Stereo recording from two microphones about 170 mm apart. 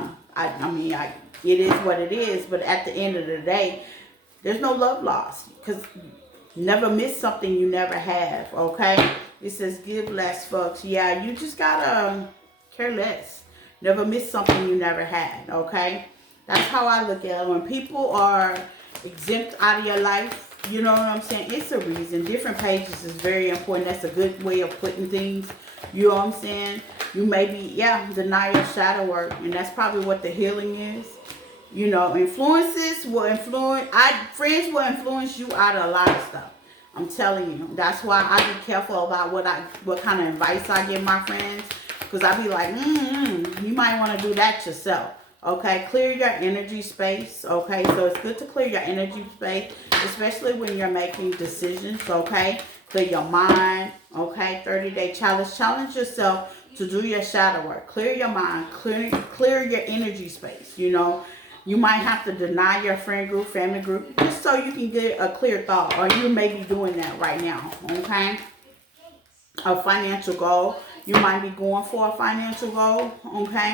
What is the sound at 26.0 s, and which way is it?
Speech, 15° left (ahead or behind).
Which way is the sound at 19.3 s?
15° left (ahead or behind).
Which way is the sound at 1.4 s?
15° left (ahead or behind).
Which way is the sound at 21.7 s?
15° left (ahead or behind).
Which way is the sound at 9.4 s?
15° left (ahead or behind).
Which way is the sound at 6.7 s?
15° left (ahead or behind).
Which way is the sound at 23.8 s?
15° left (ahead or behind).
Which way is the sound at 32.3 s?
15° left (ahead or behind).